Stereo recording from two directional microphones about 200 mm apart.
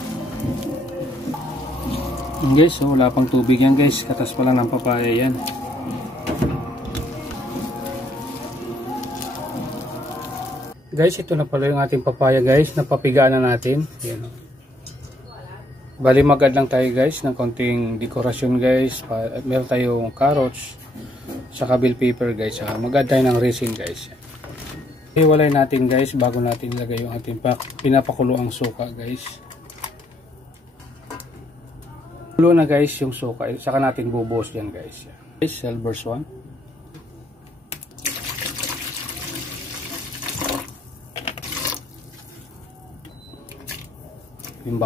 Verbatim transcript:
Yan guys, so wala pang tubig yan guys, katas pa lang ng papaya yan. Guys, ito na pala yung ating papaya guys, napapigaan na natin. Yan. Bali magad lang tayo guys ng konting dekorasyon guys. Meron tayong carrots, saka bell pepper guys, saka magad tayo ng resin guys. Iwalay natin guys bago natin ilagay yung ating pinapakulo ang suka guys. Kulo na guys yung suka, saka natin bubuhos yan guys. Guys, silver swan.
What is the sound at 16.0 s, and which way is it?
Speech, 5° right (ahead or behind).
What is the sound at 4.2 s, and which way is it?
Speech, 30° left (ahead or behind).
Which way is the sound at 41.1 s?
30° left (ahead or behind).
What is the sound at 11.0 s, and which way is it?
Speech, 15° right (ahead or behind).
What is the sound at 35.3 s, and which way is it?
Speech, 10° left (ahead or behind).